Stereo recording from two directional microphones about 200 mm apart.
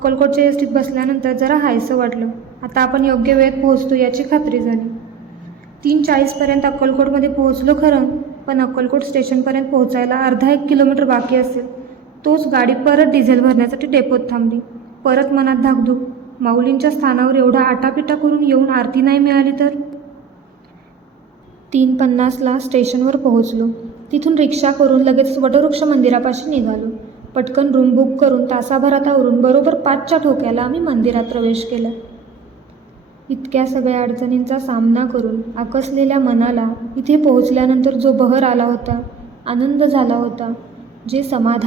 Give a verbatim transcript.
अक्कलकोटच्या S टीत बसल्यानंतर जरा हायसं वाटलं. आता आपण योग्य वेळेत पोहोचतो याची खात्री झाली. तीन चाळीसपर्यंत अक्कलकोटमध्ये पोहोचलो खरं, पण अक्कलकोट स्टेशनपर्यंत पोहोचायला अर्धा एक किलोमीटर बाकी असेल. तोच गाडी परत डिझेल भरण्यासाठी डेपोत थांबली. परत मनात धाकधूक, माऊलींच्या स्थानावर एवढा आटापिटा करून येऊन आरती नाही मिळाली तर. तीन पन्नासला स्टेशनवर पोहोचलो. तिथून रिक्षा करून लगेच वटवृक्ष मंदिरापाशी निघालो. पटकन रूम बुक करून तासाभरात आवरून बरोबर पाचच्या ठोक्याला आम्ही मंदिरात प्रवेश केला. इतक्या सगळ्या अडचणींचा सामना करून आकसलेल्या मनाला इथे पोहोचल्यानंतर जो बहर आला होता, आनंद झाला होता, जे समाधान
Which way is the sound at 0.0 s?
45° right (ahead or behind).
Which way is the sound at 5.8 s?
50° right (ahead or behind).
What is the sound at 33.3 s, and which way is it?
A woman's voice, 35° right (ahead or behind).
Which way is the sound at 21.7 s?
35° right (ahead or behind).